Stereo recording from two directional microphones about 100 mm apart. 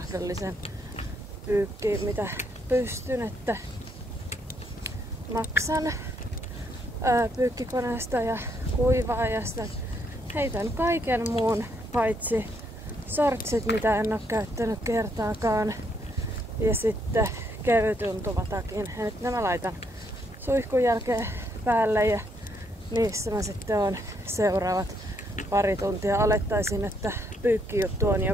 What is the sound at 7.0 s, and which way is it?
Speech, 30° right (ahead or behind).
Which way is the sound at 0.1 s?
35° right (ahead or behind).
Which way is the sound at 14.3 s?
30° right (ahead or behind).